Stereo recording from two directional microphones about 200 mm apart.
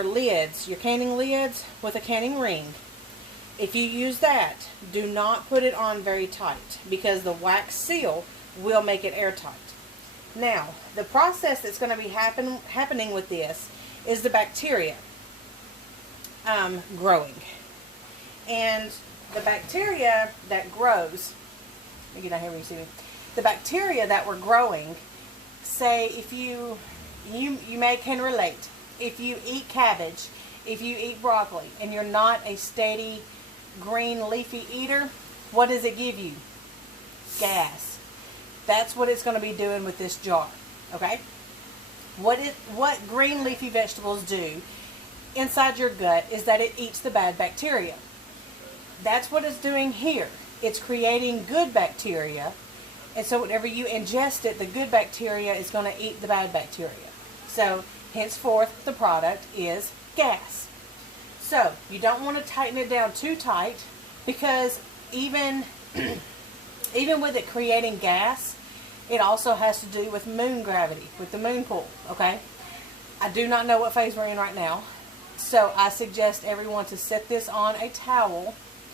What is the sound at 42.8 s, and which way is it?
A woman's voice, 20° right (ahead or behind).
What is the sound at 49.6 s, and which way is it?
A woman's voice, 20° right (ahead or behind).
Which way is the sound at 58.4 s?
15° right (ahead or behind).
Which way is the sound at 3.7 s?
25° right (ahead or behind).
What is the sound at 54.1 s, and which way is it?
A woman's voice, 20° right (ahead or behind).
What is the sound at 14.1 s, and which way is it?
Speech, 25° right (ahead or behind).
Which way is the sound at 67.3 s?
20° right (ahead or behind).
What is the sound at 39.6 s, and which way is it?
A woman's voice, 20° right (ahead or behind).